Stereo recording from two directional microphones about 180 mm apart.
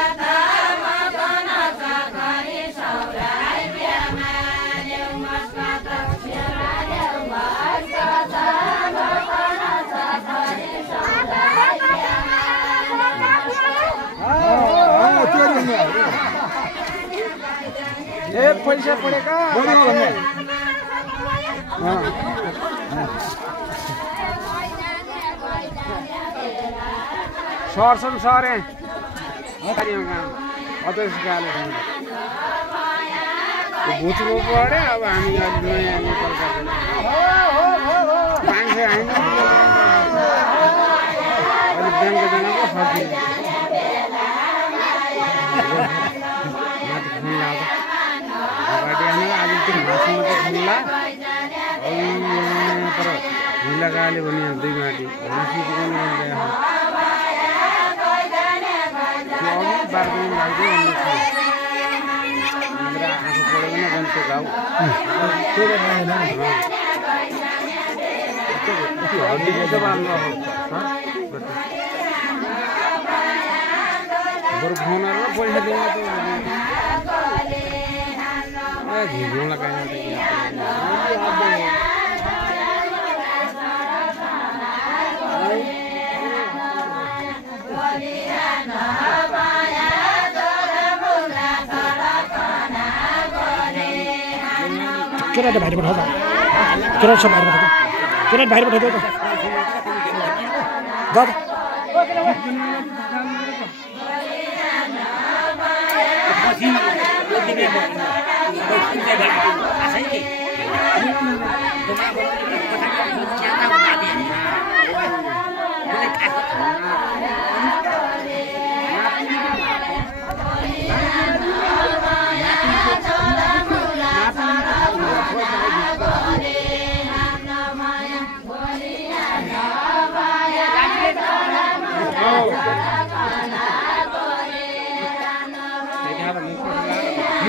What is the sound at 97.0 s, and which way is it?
Carnatic music, 30° right (ahead or behind).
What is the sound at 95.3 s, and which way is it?
Carnatic music, 35° right (ahead or behind).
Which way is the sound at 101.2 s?
15° right (ahead or behind).